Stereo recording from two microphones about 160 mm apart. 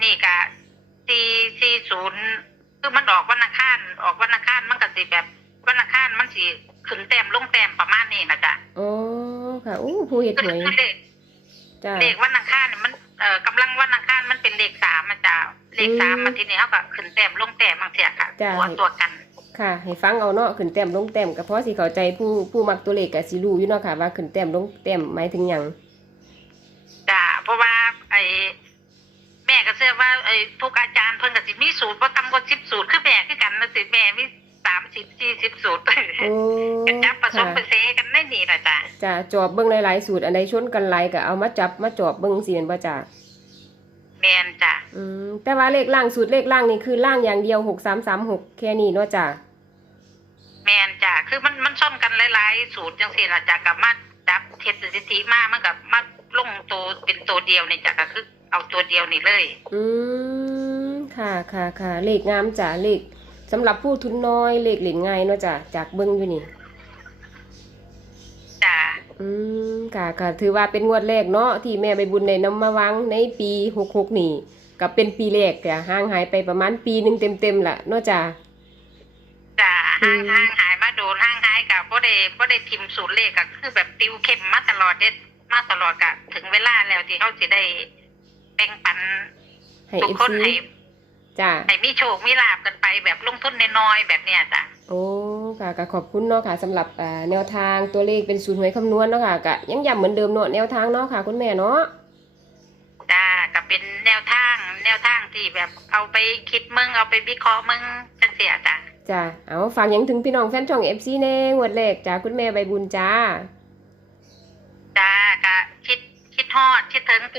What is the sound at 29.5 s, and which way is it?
Speech, centre (ahead or behind).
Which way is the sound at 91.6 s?
Centre (ahead or behind).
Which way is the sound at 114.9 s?
Centre (ahead or behind).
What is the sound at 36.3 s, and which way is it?
A woman's voice, 15° right (ahead or behind).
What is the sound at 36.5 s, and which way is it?
A woman's voice, 5° right (ahead or behind).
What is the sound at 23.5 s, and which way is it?
A woman's voice, 20° right (ahead or behind).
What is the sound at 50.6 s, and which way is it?
Speech, 5° right (ahead or behind).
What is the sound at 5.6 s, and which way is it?
A woman's voice, 5° right (ahead or behind).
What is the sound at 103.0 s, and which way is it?
Music, centre (ahead or behind).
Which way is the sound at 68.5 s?
5° right (ahead or behind).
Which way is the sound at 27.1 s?
5° right (ahead or behind).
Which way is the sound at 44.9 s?
15° right (ahead or behind).